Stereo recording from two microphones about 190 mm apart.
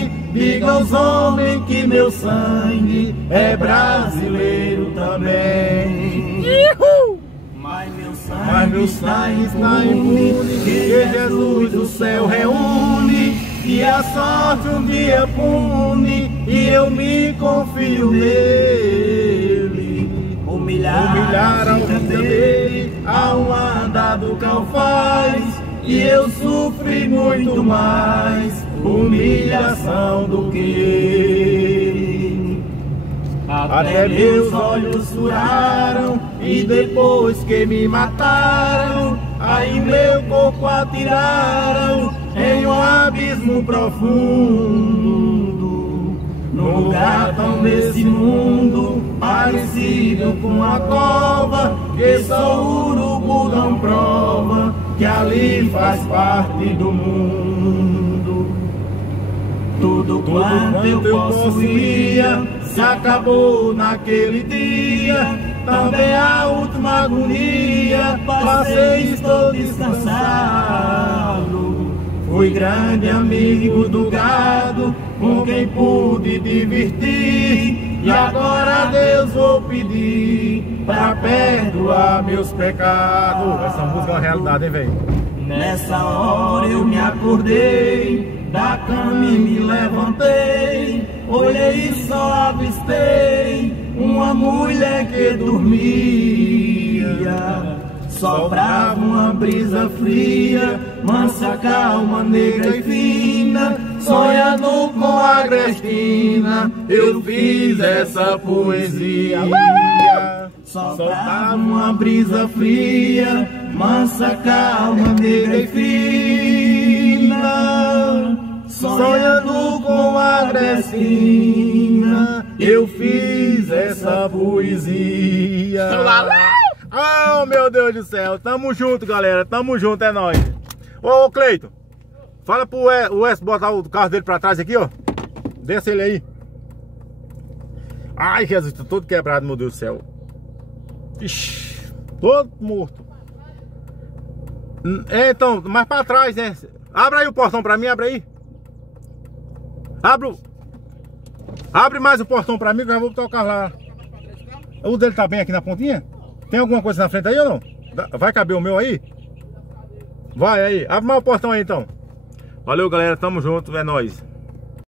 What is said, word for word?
diga aos homens que meu sangue é brasileiro também. Uhul! Mas meu sangue, Mas meu sangue está imune, que Jesus do céu reúne, e a sorte um dia pune, e eu me confio nele. Humilhar, Humilhar a vida dele, ao andar do Calfaz, e eu sofri muito mais humilhação do que ele. Até meus olhos furaram, e depois que me mataram, aí meu corpo atiraram em um abismo profundo, num lugar tão desse mundo, parecido com a cova, que só o urubu não prova, que ali faz parte do mundo. Tudo quanto eu possuía se acabou naquele dia, também a última agonia, passei e estou descansado. Fui grande amigo do gado, com quem pude divertir, e agora a Deus vou pedir pra perdoar meus pecados. Essa música é uma realidade, hein, velho? Nessa hora eu me acordei, da cama e me levantei, olhei e só avistei uma mulher que dormia. Soprava uma brisa fria, mansa, calma, negra e fina, sonhando com a Cristina, eu fiz essa poesia. Soprava uma brisa fria, mansa, calma, negra e fina, sonhando com a Cristina, eu fiz essa poesia. Oh, meu Deus do céu, tamo junto, galera, tamo junto, é nóis. Ô, ô Cleiton, fala pro Wes botar o carro dele pra trás aqui, ó. Desce ele aí. Ai, Jesus, tô todo quebrado, meu Deus do céu. Ixi, todo morto. É, então, mais pra trás, né? Abre aí o portão pra mim, abre aí. Abre o... Abre mais o portão pra mim que eu já vou botar o carro lá. O dele tá bem aqui na pontinha? Tem alguma coisa na frente aí ou não? Vai caber o meu aí? Vai aí, abre mais o portão aí então. Valeu, galera, tamo junto, é nóis.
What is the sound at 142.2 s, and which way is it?
A man's voice, 25° left (ahead or behind).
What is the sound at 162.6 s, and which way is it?
Speech, 10° left (ahead or behind).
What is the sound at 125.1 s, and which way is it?
Music, 20° left (ahead or behind).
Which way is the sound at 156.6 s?
35° left (ahead or behind).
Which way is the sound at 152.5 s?
25° left (ahead or behind).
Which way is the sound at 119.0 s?
20° left (ahead or behind).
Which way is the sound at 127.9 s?
20° left (ahead or behind).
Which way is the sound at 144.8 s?
25° left (ahead or behind).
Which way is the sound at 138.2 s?
25° left (ahead or behind).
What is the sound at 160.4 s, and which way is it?
A man's voice, 25° left (ahead or behind).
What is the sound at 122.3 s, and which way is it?
Male singing, 25° left (ahead or behind).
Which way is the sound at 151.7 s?
10° left (ahead or behind).